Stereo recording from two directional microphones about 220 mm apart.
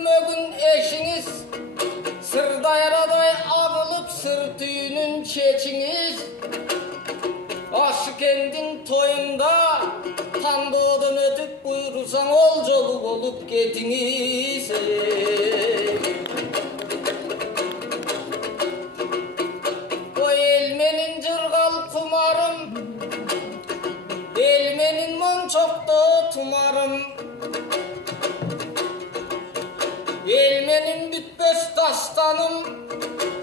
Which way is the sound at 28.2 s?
50° left (ahead or behind).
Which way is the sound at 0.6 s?
50° left (ahead or behind).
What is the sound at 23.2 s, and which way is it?
Music, 45° left (ahead or behind).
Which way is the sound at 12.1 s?
45° left (ahead or behind).